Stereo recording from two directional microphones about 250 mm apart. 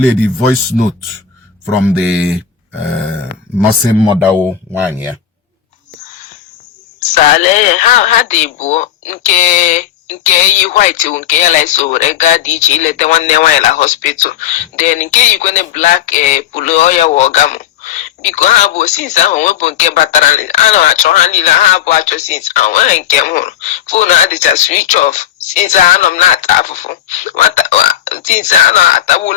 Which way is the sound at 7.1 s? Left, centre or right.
Left.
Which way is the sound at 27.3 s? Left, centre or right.
Left.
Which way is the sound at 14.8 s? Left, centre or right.
Left.